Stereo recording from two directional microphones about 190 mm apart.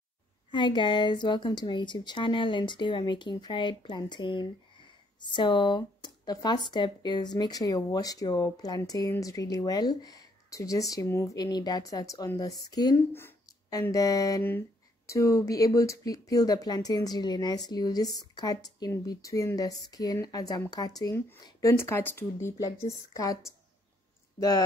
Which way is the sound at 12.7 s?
20° left (ahead or behind).